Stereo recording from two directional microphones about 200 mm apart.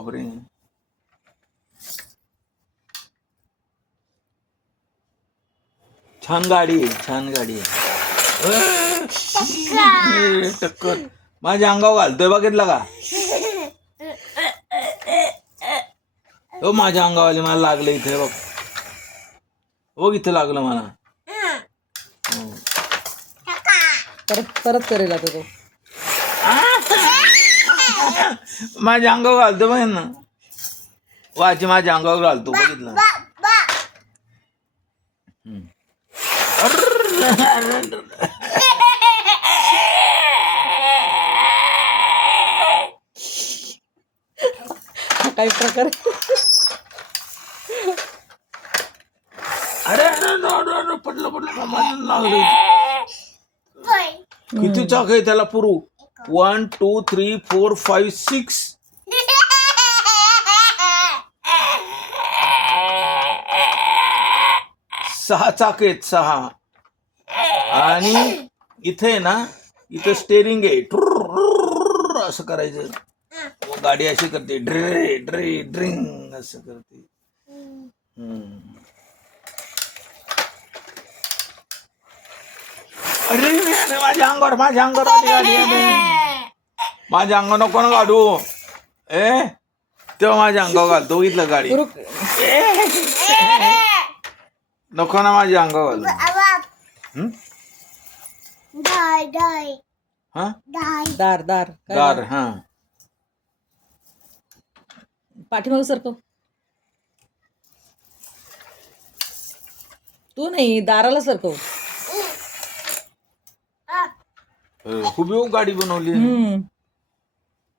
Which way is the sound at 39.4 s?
10° right (ahead or behind).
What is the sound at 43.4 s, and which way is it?
Wheeze, 55° right (ahead or behind).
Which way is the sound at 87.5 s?
Centre (ahead or behind).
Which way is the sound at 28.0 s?
10° left (ahead or behind).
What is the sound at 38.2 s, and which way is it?
Laughter, 10° left (ahead or behind).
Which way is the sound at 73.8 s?
10° left (ahead or behind).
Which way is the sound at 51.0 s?
20° left (ahead or behind).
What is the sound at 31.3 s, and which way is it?
Speech, 5° left (ahead or behind).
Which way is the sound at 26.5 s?
15° left (ahead or behind).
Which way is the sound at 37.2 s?
25° left (ahead or behind).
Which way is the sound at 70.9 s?
15° left (ahead or behind).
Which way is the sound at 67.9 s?
5° right (ahead or behind).